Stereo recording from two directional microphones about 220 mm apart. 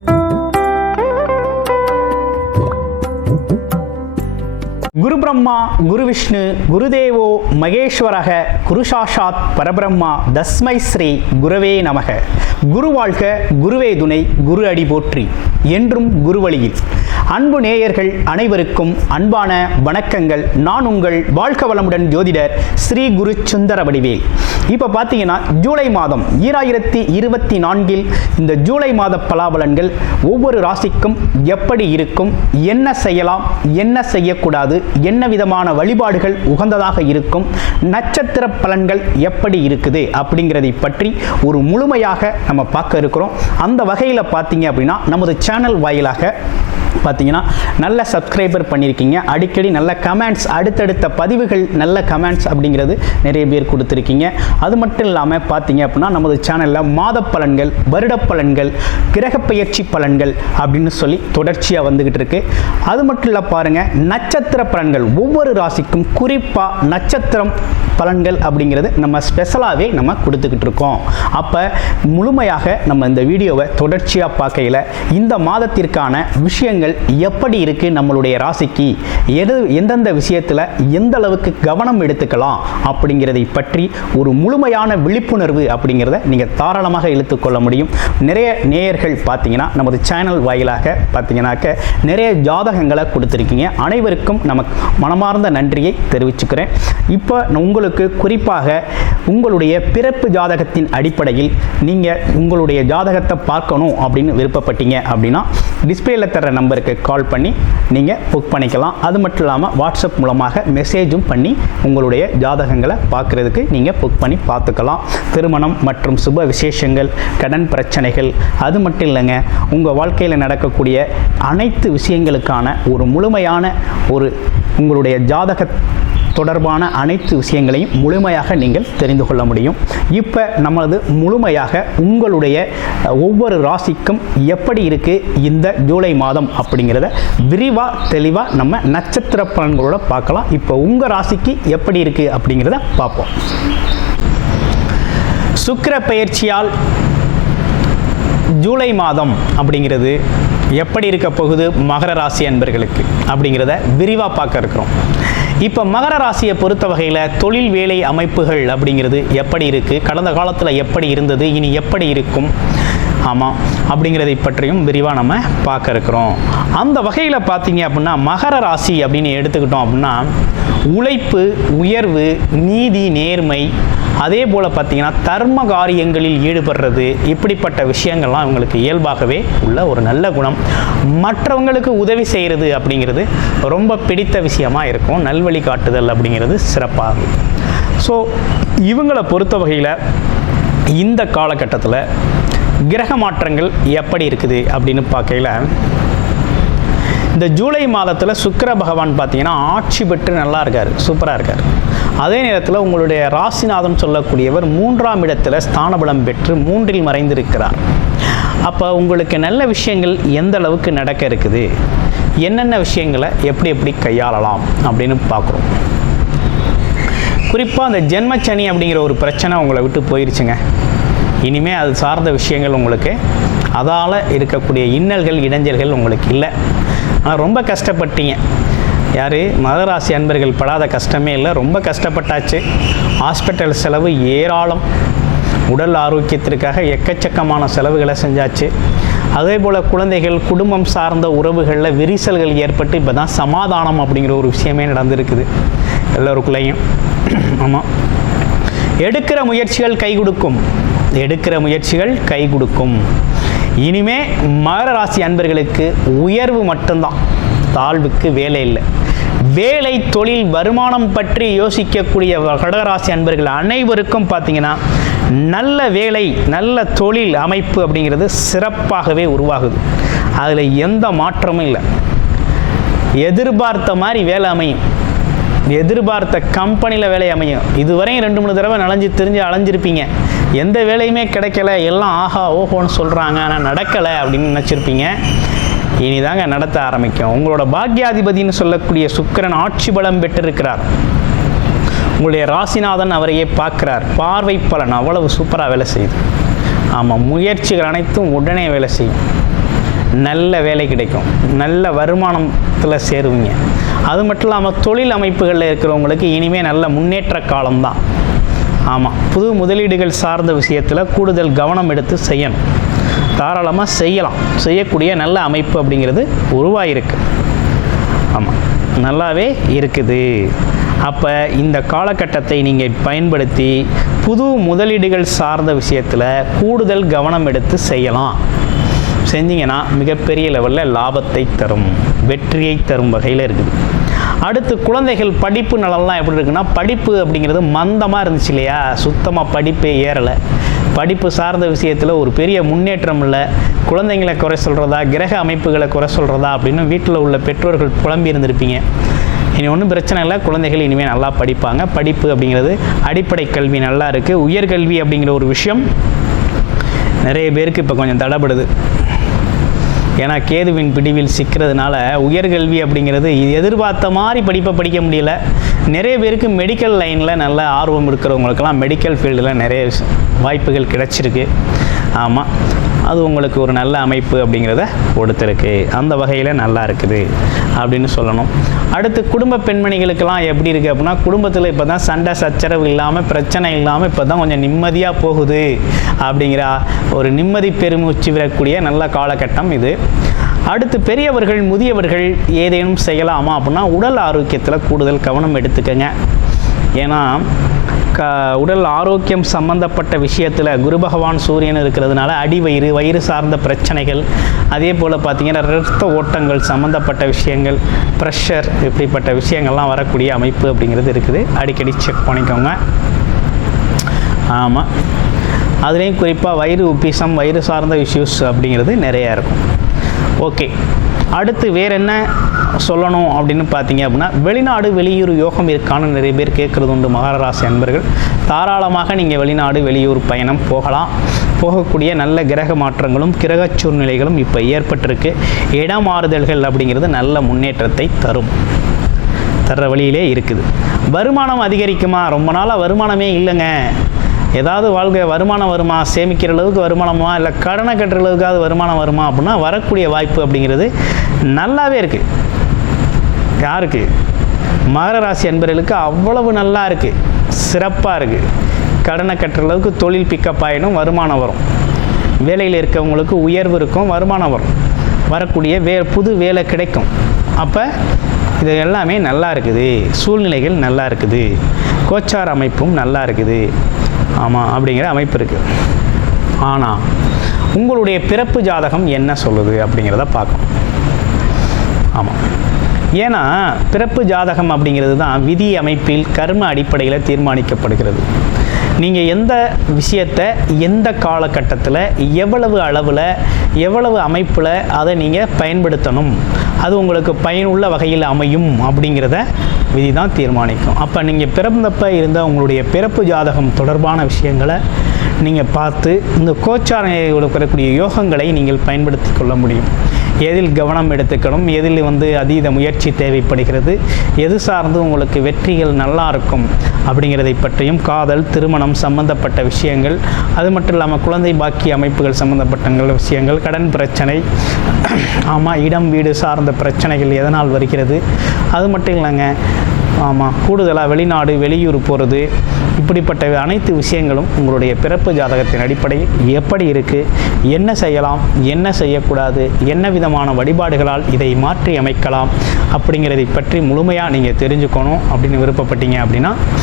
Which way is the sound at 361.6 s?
20° left (ahead or behind).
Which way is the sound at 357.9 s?
15° left (ahead or behind).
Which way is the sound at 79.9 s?
20° left (ahead or behind).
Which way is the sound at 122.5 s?
20° left (ahead or behind).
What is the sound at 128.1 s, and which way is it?
A man's voice, 20° left (ahead or behind).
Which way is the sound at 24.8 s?
25° left (ahead or behind).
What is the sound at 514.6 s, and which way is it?
A man's voice, 25° left (ahead or behind).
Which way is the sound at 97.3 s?
20° left (ahead or behind).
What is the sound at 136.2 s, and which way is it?
A man's voice, 25° left (ahead or behind).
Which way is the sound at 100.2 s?
20° left (ahead or behind).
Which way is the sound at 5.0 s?
25° left (ahead or behind).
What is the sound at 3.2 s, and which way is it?
Music, centre (ahead or behind).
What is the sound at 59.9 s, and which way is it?
A man's voice, 20° left (ahead or behind).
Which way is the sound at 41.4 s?
25° left (ahead or behind).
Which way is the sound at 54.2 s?
20° left (ahead or behind).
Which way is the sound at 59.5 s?
10° left (ahead or behind).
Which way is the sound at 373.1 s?
20° left (ahead or behind).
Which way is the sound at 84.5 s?
20° left (ahead or behind).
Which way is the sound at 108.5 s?
20° left (ahead or behind).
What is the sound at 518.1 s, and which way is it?
A man's voice, 25° left (ahead or behind).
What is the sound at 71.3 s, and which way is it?
A man's voice, 25° left (ahead or behind).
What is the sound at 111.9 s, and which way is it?
A man's voice, 25° left (ahead or behind).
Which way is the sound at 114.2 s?
25° left (ahead or behind).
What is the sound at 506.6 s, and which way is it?
A man's voice, 25° left (ahead or behind).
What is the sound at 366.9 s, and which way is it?
A man's voice, 15° left (ahead or behind).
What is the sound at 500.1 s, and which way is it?
A man's voice, 20° left (ahead or behind).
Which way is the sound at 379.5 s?
20° left (ahead or behind).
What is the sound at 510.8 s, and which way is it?
A man's voice, 20° left (ahead or behind).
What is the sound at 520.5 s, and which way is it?
A man's voice, 20° left (ahead or behind).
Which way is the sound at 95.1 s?
25° left (ahead or behind).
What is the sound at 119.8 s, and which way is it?
A man's voice, 25° left (ahead or behind).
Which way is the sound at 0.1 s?
Centre (ahead or behind).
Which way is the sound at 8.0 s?
20° left (ahead or behind).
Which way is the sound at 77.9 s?
25° left (ahead or behind).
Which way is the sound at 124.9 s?
25° left (ahead or behind).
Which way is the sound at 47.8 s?
20° left (ahead or behind).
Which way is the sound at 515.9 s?
20° left (ahead or behind).